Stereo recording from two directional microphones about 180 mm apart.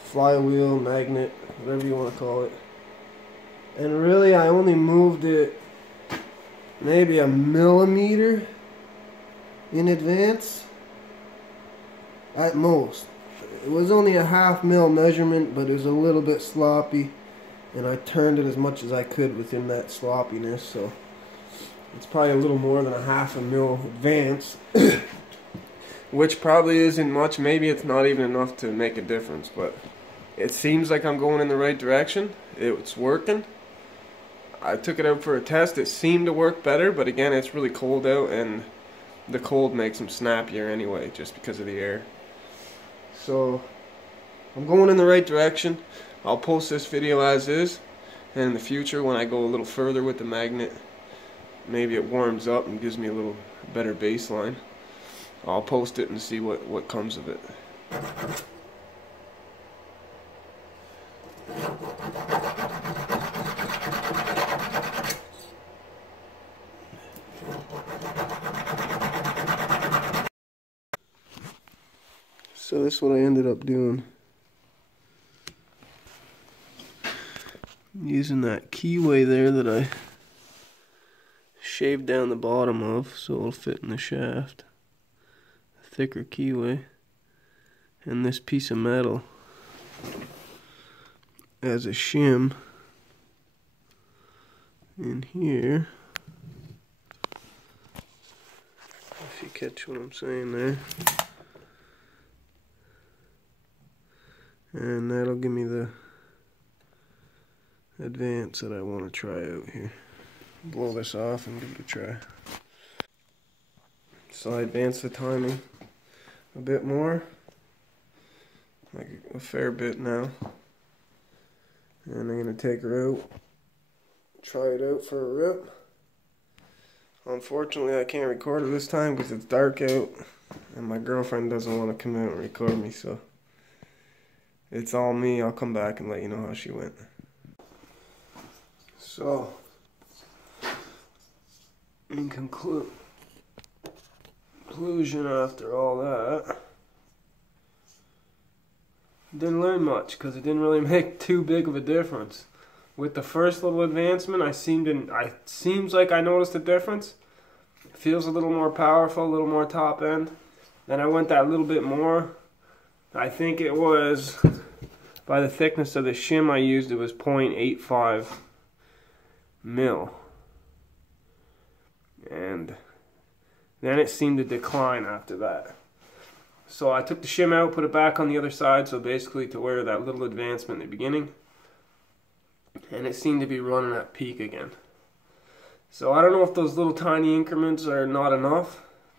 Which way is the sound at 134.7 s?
Centre (ahead or behind).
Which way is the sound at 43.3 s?
5° right (ahead or behind).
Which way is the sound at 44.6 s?
10° right (ahead or behind).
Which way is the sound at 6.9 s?
25° left (ahead or behind).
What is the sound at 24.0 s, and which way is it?
Speech, 30° left (ahead or behind).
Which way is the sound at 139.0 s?
Centre (ahead or behind).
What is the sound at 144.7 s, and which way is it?
Speech, 5° left (ahead or behind).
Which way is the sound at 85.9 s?
Centre (ahead or behind).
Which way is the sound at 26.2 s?
10° left (ahead or behind).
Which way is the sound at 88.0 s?
Centre (ahead or behind).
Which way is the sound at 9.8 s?
30° left (ahead or behind).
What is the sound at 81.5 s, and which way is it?
Speech, centre (ahead or behind).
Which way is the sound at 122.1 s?
15° left (ahead or behind).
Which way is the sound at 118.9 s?
Centre (ahead or behind).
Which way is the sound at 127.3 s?
5° left (ahead or behind).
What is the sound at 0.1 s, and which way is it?
Speech, 25° left (ahead or behind).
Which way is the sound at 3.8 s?
25° left (ahead or behind).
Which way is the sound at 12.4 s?
30° left (ahead or behind).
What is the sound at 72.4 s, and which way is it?
Speech, 10° left (ahead or behind).